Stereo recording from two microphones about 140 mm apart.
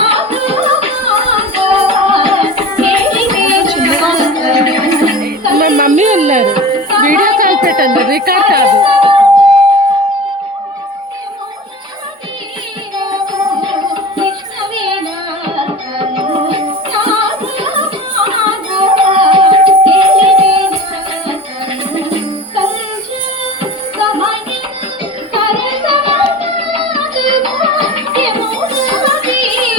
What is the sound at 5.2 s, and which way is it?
Music, 90° right.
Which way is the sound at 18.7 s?
40° right (ahead or behind).